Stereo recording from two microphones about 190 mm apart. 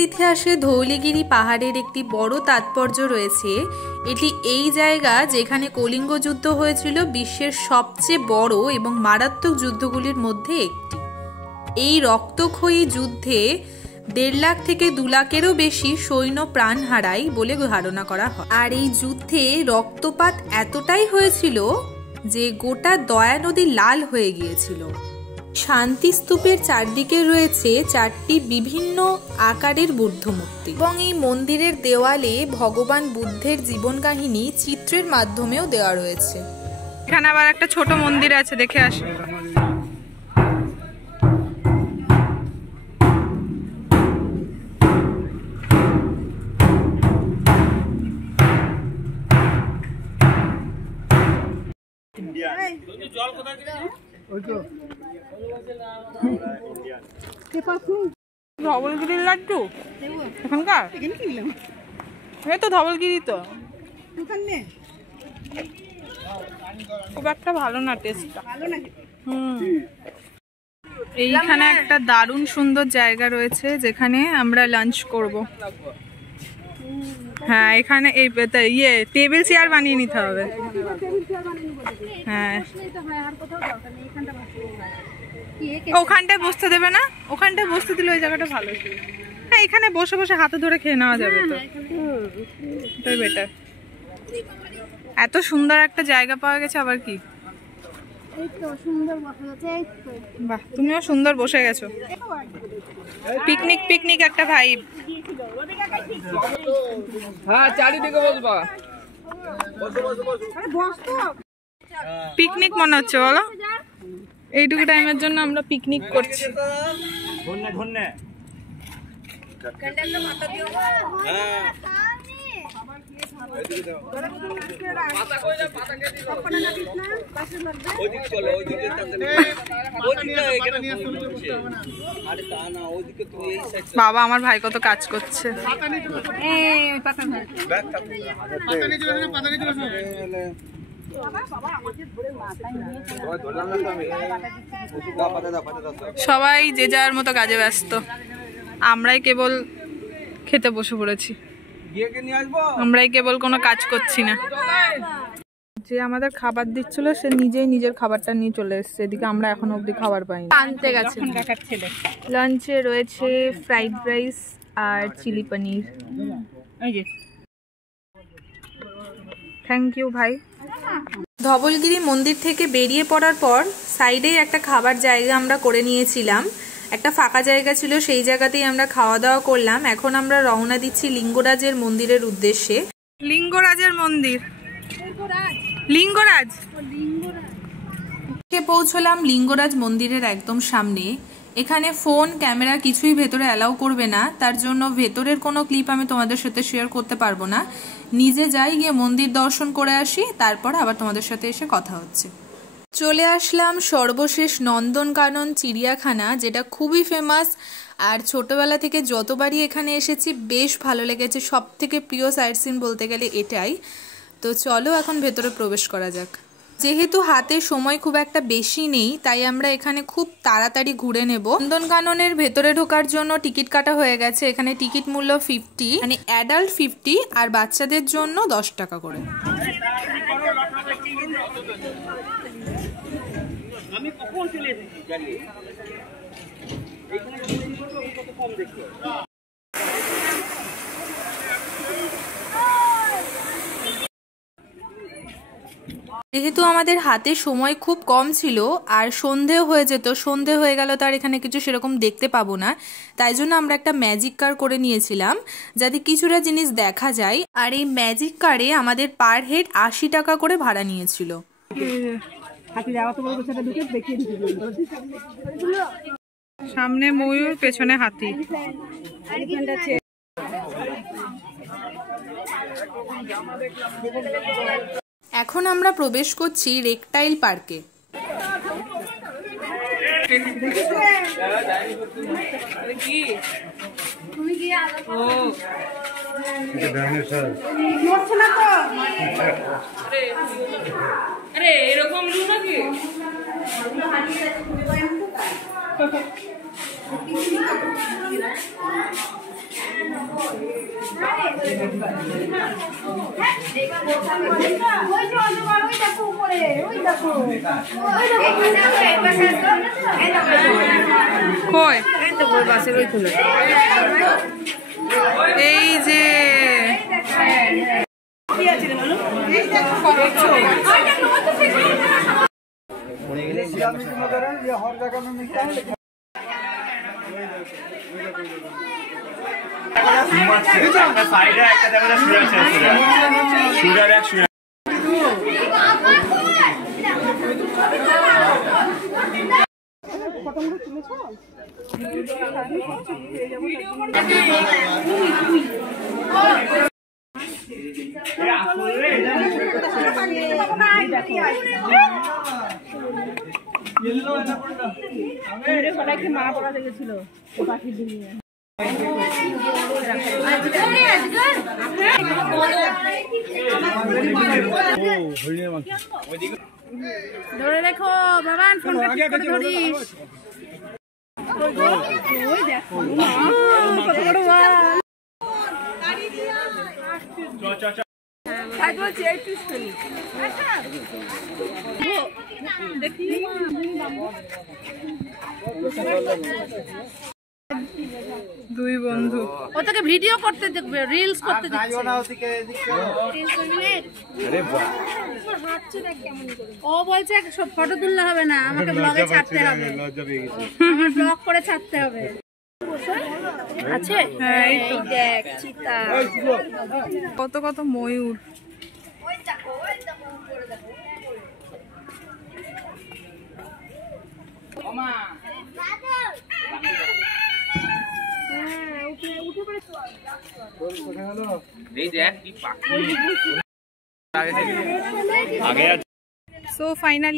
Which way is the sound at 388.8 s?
Centre (ahead or behind).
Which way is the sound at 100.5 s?
5° right (ahead or behind).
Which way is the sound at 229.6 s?
35° left (ahead or behind).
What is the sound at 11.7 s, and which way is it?
A woman's voice, centre (ahead or behind).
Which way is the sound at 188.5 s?
10° left (ahead or behind).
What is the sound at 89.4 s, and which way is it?
Speech, 15° right (ahead or behind).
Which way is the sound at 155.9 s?
5° right (ahead or behind).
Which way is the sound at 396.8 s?
30° left (ahead or behind).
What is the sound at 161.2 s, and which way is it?
Speech, 45° right (ahead or behind).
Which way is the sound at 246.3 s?
10° left (ahead or behind).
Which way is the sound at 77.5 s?
10° right (ahead or behind).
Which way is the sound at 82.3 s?
Centre (ahead or behind).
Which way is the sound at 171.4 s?
15° left (ahead or behind).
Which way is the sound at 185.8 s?
5° right (ahead or behind).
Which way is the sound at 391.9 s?
10° right (ahead or behind).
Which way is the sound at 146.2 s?
Centre (ahead or behind).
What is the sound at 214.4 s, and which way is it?
Speech, 20° left (ahead or behind).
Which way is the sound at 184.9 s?
55° right (ahead or behind).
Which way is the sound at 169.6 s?
10° right (ahead or behind).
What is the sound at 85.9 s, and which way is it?
Speech, 5° right (ahead or behind).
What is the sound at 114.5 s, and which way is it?
Speech, 20° right (ahead or behind).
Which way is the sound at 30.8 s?
10° left (ahead or behind).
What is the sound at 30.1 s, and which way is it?
Speech, centre (ahead or behind).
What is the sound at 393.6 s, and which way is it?
Speech, 35° right (ahead or behind).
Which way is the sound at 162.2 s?
5° right (ahead or behind).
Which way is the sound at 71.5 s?
5° left (ahead or behind).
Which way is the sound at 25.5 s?
15° left (ahead or behind).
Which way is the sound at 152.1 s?
80° right.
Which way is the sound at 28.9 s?
Centre (ahead or behind).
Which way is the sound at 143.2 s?
5° right (ahead or behind).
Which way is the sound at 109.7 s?
Centre (ahead or behind).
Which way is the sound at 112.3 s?
10° right (ahead or behind).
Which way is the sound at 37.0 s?
Centre (ahead or behind).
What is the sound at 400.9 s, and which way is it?
Speech, 45° left (ahead or behind).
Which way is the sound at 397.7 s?
55° left (ahead or behind).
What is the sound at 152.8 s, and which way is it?
Speech, 25° right (ahead or behind).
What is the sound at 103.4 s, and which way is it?
Speech, 10° right (ahead or behind).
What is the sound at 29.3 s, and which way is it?
A woman's voice, 20° left (ahead or behind).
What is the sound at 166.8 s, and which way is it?
Speech, 70° right (ahead or behind).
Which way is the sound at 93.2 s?
5° right (ahead or behind).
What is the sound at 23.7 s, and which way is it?
A woman's voice, 10° left (ahead or behind).